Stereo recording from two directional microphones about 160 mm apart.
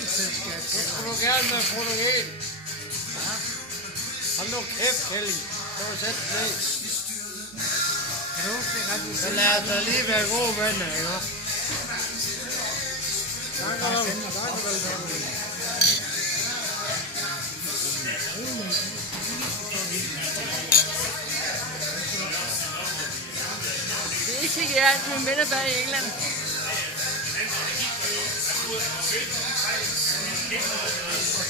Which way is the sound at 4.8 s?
20° left (ahead or behind).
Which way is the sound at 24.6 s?
Centre (ahead or behind).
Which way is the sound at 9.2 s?
15° left (ahead or behind).